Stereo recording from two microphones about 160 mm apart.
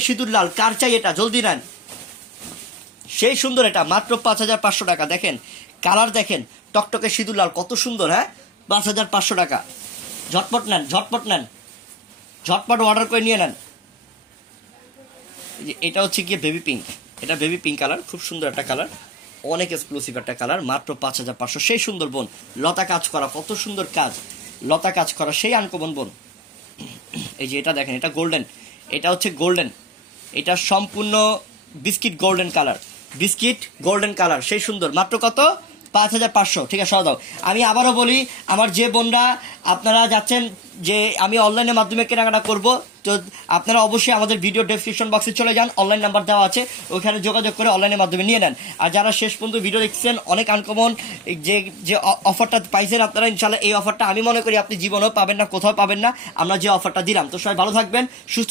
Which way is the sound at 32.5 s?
45° left (ahead or behind).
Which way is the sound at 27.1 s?
50° left (ahead or behind).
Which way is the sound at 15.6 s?
60° left (ahead or behind).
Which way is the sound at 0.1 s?
50° left (ahead or behind).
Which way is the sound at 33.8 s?
40° left (ahead or behind).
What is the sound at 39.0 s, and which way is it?
Speech, 55° left (ahead or behind).